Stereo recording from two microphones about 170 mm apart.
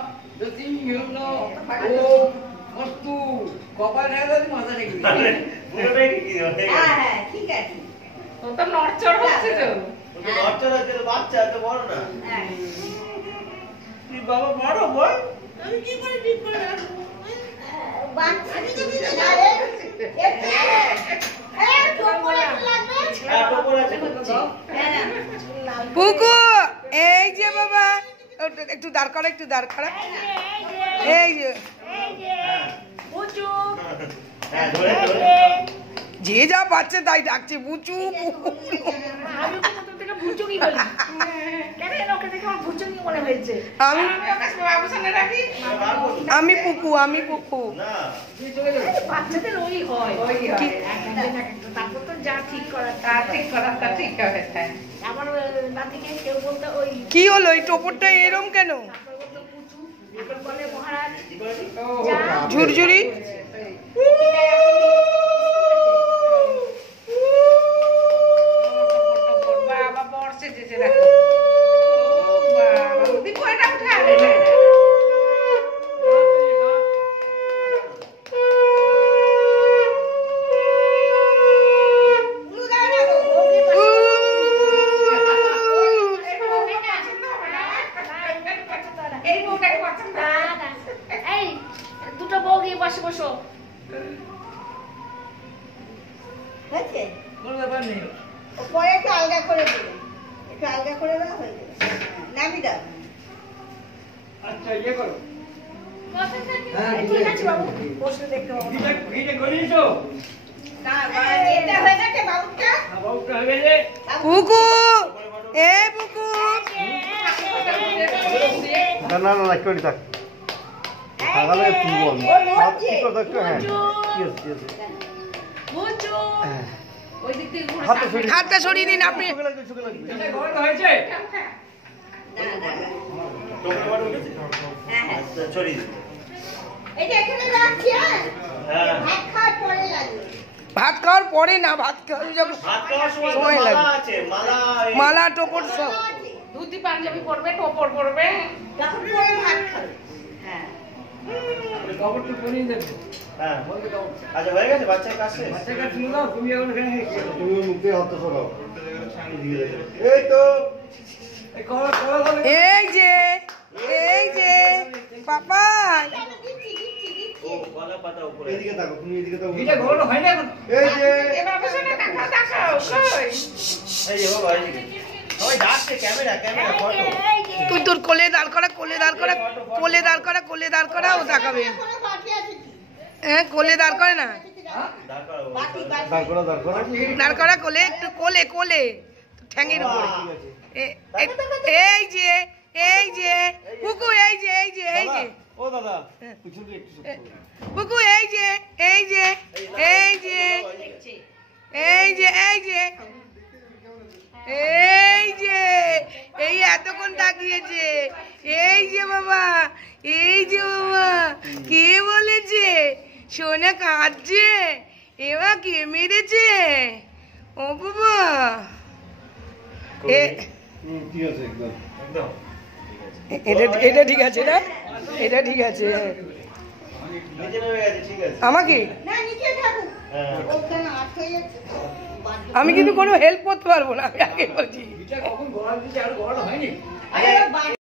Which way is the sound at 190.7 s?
5° right (ahead or behind).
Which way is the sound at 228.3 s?
15° left (ahead or behind).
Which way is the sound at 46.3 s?
10° left (ahead or behind).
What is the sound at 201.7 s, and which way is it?
A woman's voice, centre (ahead or behind).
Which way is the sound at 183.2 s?
5° left (ahead or behind).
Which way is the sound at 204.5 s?
Centre (ahead or behind).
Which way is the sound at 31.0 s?
10° left (ahead or behind).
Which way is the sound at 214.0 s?
5° left (ahead or behind).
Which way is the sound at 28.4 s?
10° left (ahead or behind).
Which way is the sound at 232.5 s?
10° right (ahead or behind).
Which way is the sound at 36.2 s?
10° left (ahead or behind).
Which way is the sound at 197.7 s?
5° left (ahead or behind).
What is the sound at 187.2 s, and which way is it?
A man's voice, 5° left (ahead or behind).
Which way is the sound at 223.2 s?
10° left (ahead or behind).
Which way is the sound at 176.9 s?
10° left (ahead or behind).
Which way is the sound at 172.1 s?
Centre (ahead or behind).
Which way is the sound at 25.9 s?
10° left (ahead or behind).